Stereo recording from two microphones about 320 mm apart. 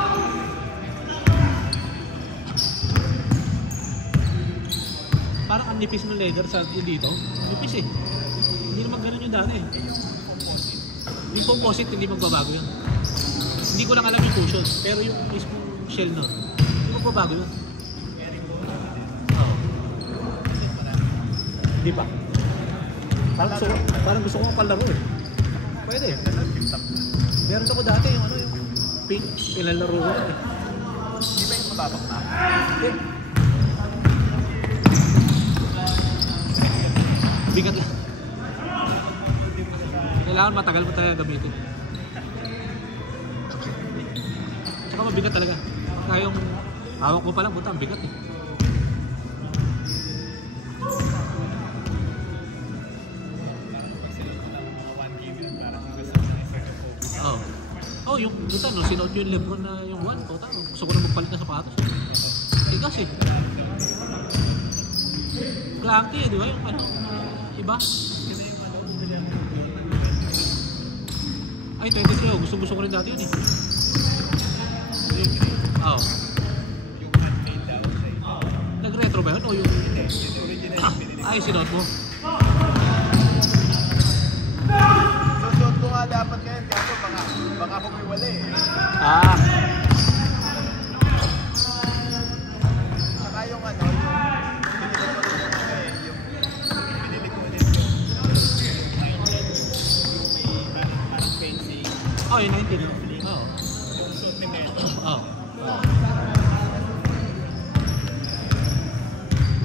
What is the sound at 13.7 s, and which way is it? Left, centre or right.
Speech, centre.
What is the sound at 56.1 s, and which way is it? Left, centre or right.
Basketball bounce, centre.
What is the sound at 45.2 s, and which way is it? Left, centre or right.
A man's voice, centre.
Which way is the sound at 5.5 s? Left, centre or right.
Right.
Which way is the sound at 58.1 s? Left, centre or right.
Centre.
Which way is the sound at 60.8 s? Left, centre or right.
Centre.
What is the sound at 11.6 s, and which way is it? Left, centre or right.
Speech, centre.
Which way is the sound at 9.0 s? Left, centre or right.
Centre.